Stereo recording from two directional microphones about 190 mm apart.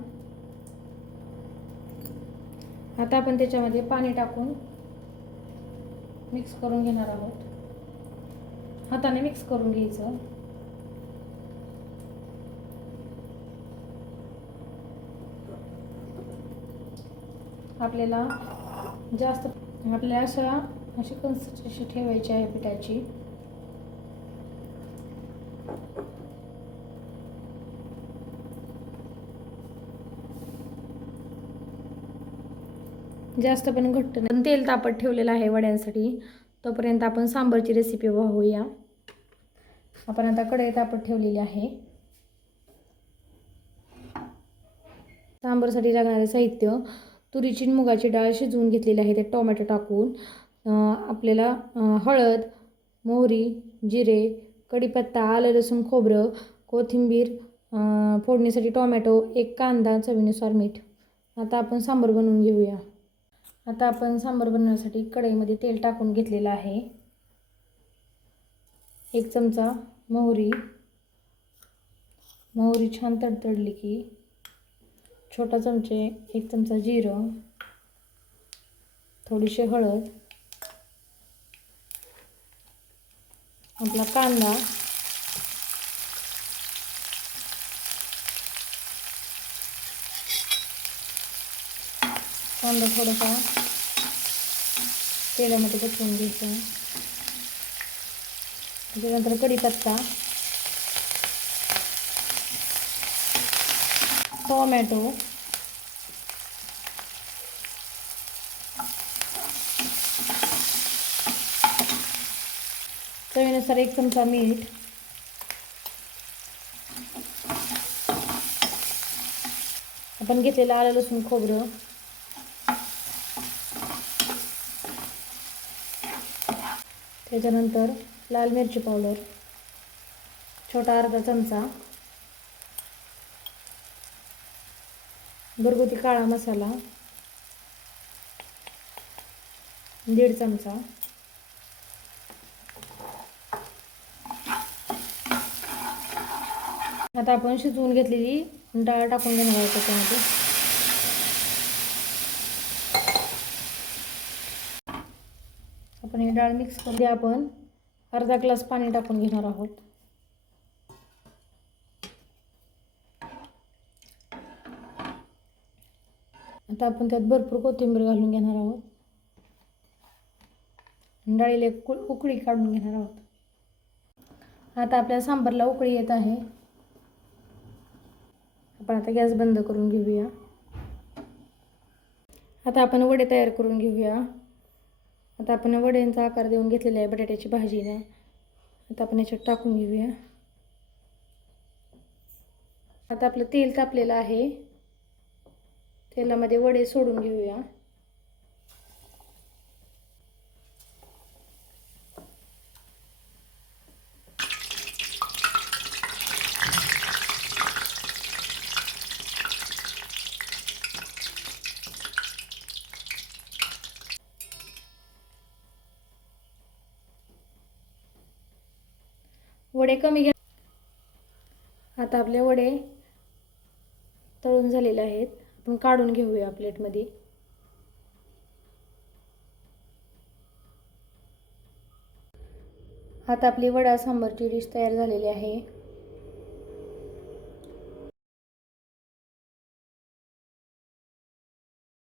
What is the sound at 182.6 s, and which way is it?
A woman's voice, 35° left (ahead or behind).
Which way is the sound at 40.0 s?
20° left (ahead or behind).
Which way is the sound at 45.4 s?
20° right (ahead or behind).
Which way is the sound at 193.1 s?
40° left (ahead or behind).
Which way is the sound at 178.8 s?
10° left (ahead or behind).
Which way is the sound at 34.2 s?
Centre (ahead or behind).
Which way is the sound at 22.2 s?
40° left (ahead or behind).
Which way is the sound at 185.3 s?
50° left (ahead or behind).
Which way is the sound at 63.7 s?
25° left (ahead or behind).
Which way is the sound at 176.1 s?
20° left (ahead or behind).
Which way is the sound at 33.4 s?
45° left (ahead or behind).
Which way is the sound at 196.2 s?
50° left (ahead or behind).